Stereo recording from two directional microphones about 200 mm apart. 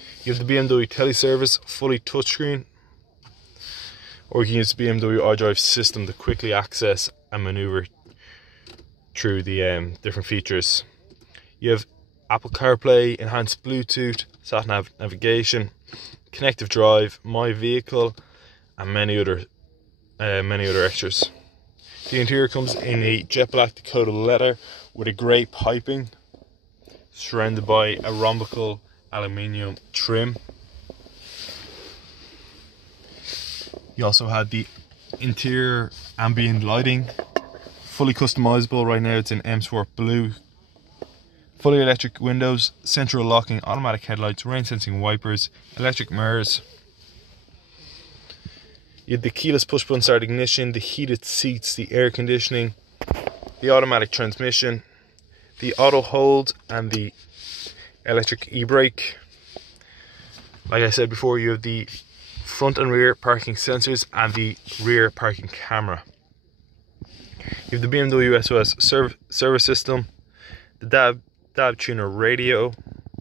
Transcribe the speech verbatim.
You have the B M W Teleservice, fully touchscreen, or you can use the B M W iDrive system to quickly access and maneuver through the um, different features. You have Apple CarPlay, enhanced Bluetooth, sat nav navigation, connective drive, my vehicle, and many other uh, many other extras. The interior comes in a jet black Dakota leather with a grey piping, surrounded by a rhombical aluminium trim. You also had the interior ambient lighting, fully customizable. Right now it's in M Sport Blue. Fully electric windows, central locking, automatic headlights, rain sensing wipers, electric mirrors. You had the keyless push button start ignition, the heated seats, the air conditioning, the automatic transmission, the auto hold, and the electric e-brake. Like I said before, you have the front and rear parking sensors and the rear parking camera. You have the B M W S O S serv service system, the D A B D A B tuner radio,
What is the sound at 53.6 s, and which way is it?
Speech, 10° left (ahead or behind).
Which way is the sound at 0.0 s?
10° left (ahead or behind).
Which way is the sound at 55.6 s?
10° left (ahead or behind).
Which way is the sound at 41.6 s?
5° right (ahead or behind).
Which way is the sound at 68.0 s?
5° left (ahead or behind).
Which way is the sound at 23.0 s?
40° left (ahead or behind).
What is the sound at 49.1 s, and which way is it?
Speech, 10° right (ahead or behind).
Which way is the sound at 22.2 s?
15° left (ahead or behind).